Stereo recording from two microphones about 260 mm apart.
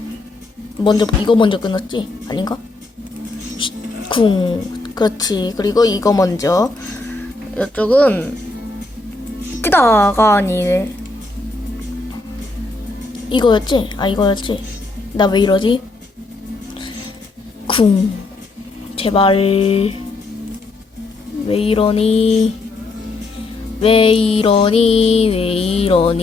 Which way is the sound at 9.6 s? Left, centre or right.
Centre.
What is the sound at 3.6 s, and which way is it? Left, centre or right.
Music, centre.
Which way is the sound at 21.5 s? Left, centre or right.
Left.